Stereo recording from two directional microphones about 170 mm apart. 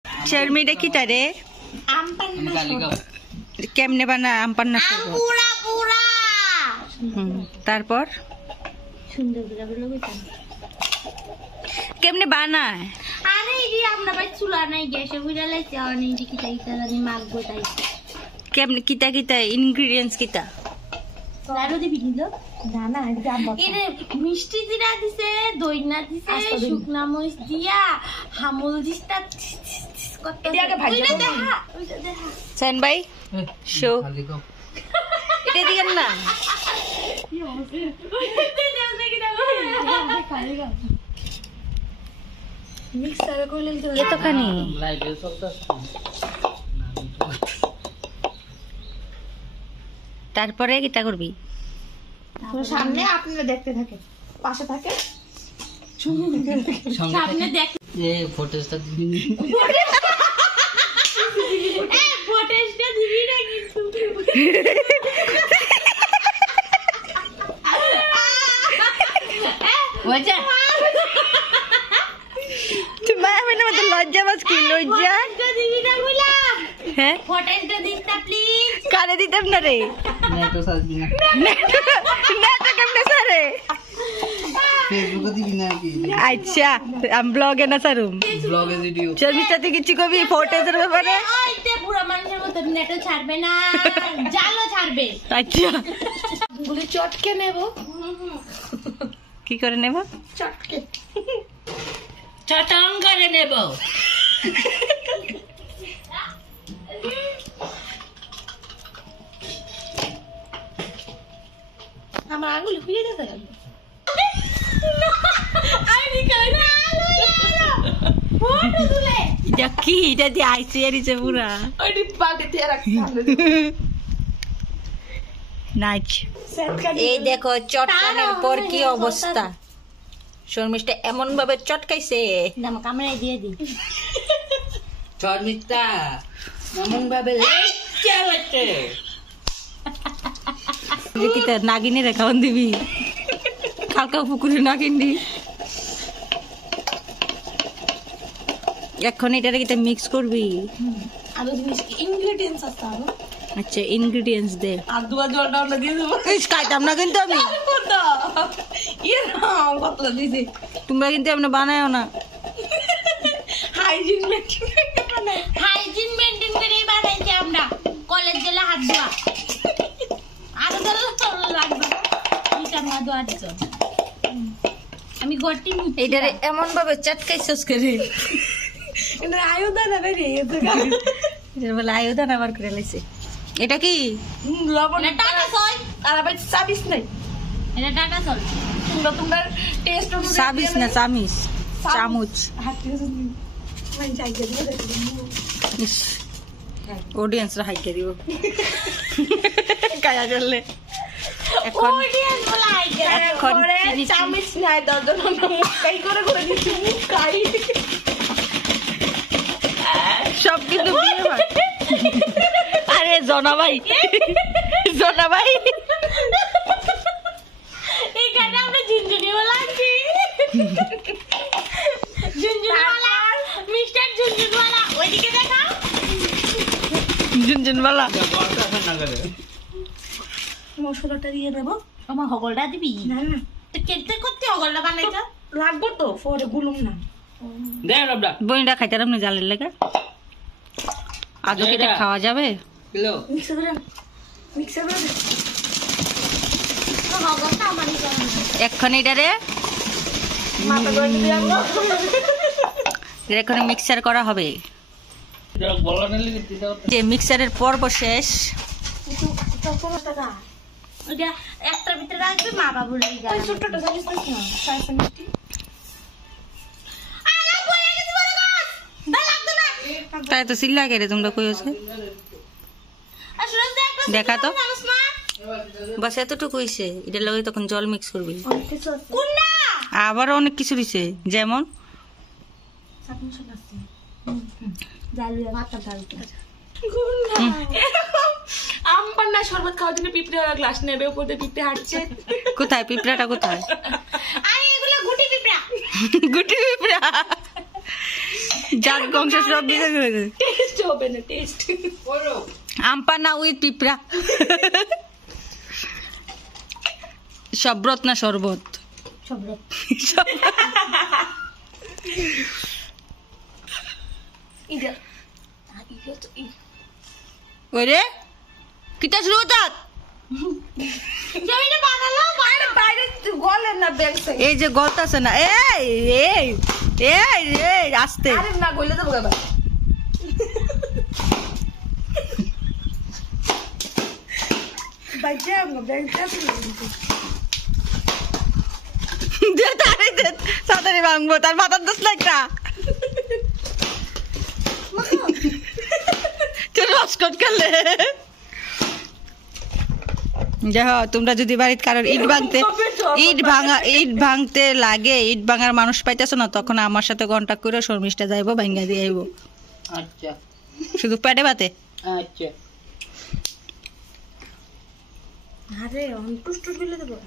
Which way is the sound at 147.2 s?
60° left (ahead or behind).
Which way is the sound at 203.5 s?
50° left (ahead or behind).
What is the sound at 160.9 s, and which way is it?
A woman's voice, centre (ahead or behind).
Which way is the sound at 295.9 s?
Centre (ahead or behind).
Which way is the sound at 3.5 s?
Centre (ahead or behind).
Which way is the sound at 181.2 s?
5° right (ahead or behind).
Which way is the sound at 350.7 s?
Centre (ahead or behind).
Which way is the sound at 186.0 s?
25° left (ahead or behind).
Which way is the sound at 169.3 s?
55° left (ahead or behind).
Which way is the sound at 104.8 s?
50° left (ahead or behind).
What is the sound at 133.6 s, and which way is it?
Laughter, 30° left (ahead or behind).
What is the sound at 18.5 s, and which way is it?
Speech, 10° left (ahead or behind).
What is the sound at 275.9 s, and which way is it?
Speech, centre (ahead or behind).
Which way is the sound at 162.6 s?
30° left (ahead or behind).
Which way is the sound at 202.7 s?
10° right (ahead or behind).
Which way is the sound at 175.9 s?
Centre (ahead or behind).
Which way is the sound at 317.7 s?
5° left (ahead or behind).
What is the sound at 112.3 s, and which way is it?
A woman's voice, 30° left (ahead or behind).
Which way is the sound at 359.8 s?
25° left (ahead or behind).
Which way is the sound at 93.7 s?
10° left (ahead or behind).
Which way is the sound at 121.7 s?
25° right (ahead or behind).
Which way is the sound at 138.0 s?
50° left (ahead or behind).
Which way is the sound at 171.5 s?
60° left (ahead or behind).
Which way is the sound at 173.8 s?
60° left (ahead or behind).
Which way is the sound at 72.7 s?
25° left (ahead or behind).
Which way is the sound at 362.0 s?
25° left (ahead or behind).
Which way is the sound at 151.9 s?
30° left (ahead or behind).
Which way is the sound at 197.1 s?
Centre (ahead or behind).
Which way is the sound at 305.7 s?
15° left (ahead or behind).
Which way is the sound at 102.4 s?
70° left (ahead or behind).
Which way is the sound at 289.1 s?
30° left (ahead or behind).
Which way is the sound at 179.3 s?
25° left (ahead or behind).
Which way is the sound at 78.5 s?
25° left (ahead or behind).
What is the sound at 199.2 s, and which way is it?
Speech, centre (ahead or behind).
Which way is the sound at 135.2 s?
50° left (ahead or behind).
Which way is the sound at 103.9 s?
35° left (ahead or behind).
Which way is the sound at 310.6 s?
50° left (ahead or behind).